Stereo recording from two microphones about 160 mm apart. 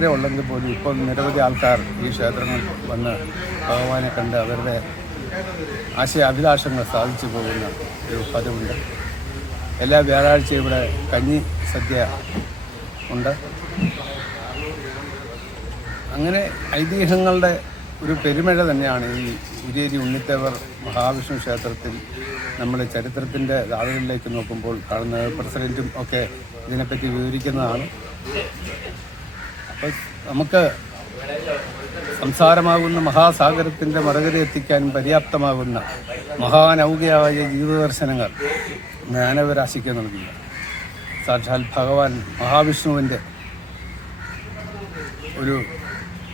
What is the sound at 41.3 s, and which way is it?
A man's voice, 15° right (ahead or behind).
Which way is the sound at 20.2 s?
15° right (ahead or behind).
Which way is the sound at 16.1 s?
10° right (ahead or behind).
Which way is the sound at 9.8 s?
15° right (ahead or behind).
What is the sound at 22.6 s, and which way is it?
Speech, 15° right (ahead or behind).